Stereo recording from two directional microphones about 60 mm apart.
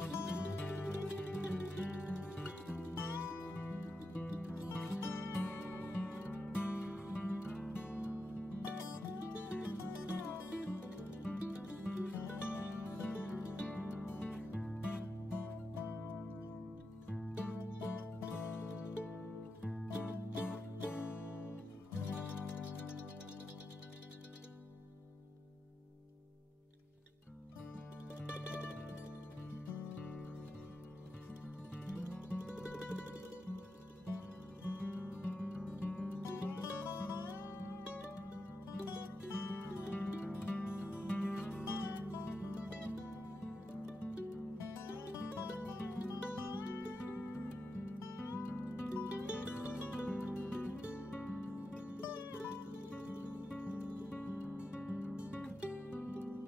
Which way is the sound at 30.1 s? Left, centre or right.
Left.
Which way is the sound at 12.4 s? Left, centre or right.
Left.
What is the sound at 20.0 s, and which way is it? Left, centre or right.
Music, left.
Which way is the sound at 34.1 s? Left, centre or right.
Left.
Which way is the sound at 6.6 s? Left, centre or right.
Left.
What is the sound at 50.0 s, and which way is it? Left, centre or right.
Music, left.